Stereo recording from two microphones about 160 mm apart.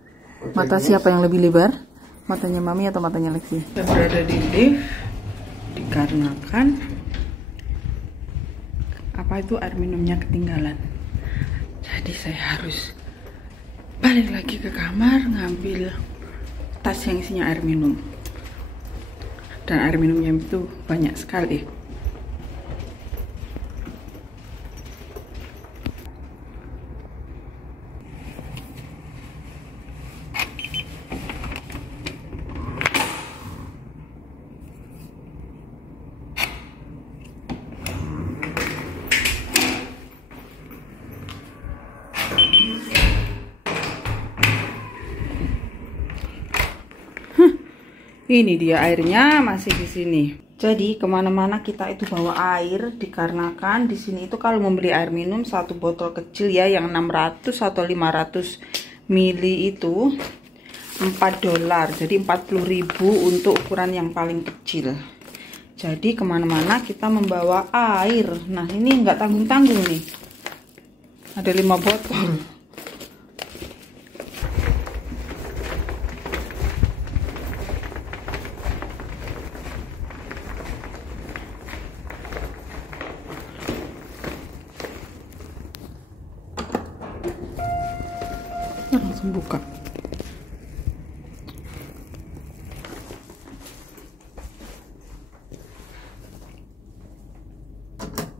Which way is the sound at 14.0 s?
5° right (ahead or behind).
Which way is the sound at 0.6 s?
20° right (ahead or behind).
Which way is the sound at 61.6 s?
15° right (ahead or behind).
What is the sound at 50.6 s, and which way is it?
Speech, 10° right (ahead or behind).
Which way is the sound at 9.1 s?
10° right (ahead or behind).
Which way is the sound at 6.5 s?
15° right (ahead or behind).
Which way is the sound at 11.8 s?
10° right (ahead or behind).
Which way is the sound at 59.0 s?
15° right (ahead or behind).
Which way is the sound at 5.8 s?
15° right (ahead or behind).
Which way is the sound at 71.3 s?
10° right (ahead or behind).